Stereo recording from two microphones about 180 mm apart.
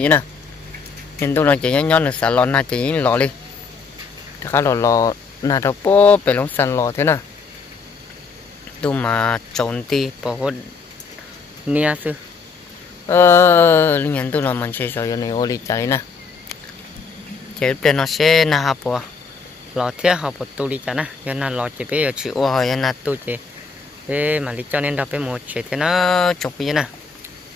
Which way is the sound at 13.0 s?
15° left (ahead or behind).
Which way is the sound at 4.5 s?
15° left (ahead or behind).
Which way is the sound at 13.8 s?
10° left (ahead or behind).